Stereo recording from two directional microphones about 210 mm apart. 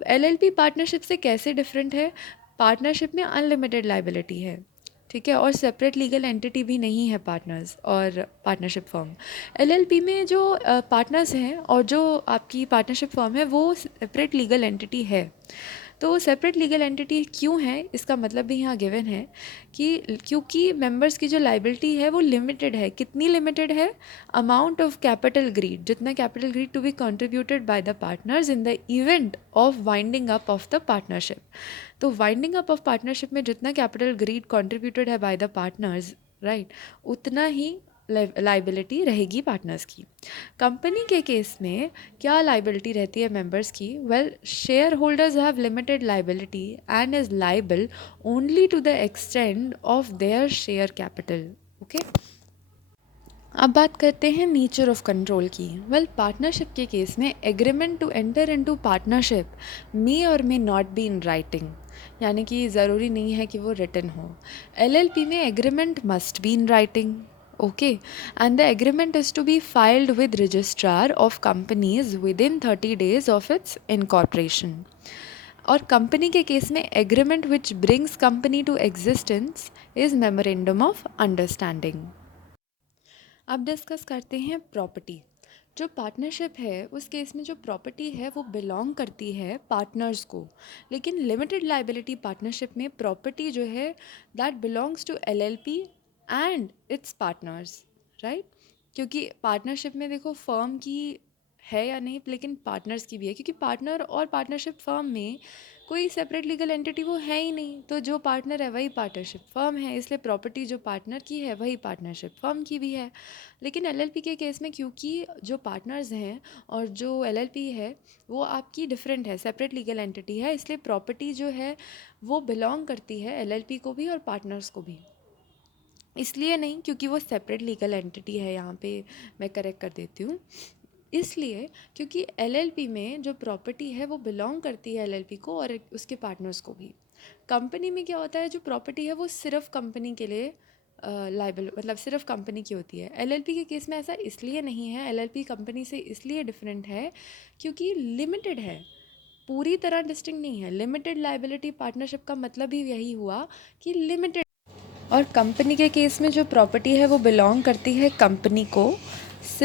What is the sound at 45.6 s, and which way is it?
A woman's voice, 45° left (ahead or behind).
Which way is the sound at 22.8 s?
45° left (ahead or behind).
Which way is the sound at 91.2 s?
45° left (ahead or behind).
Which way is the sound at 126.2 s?
45° left (ahead or behind).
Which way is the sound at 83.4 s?
45° left (ahead or behind).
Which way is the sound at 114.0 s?
40° left (ahead or behind).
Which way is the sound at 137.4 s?
40° left (ahead or behind).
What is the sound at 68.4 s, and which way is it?
A woman's voice, 45° left (ahead or behind).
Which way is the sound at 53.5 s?
40° left (ahead or behind).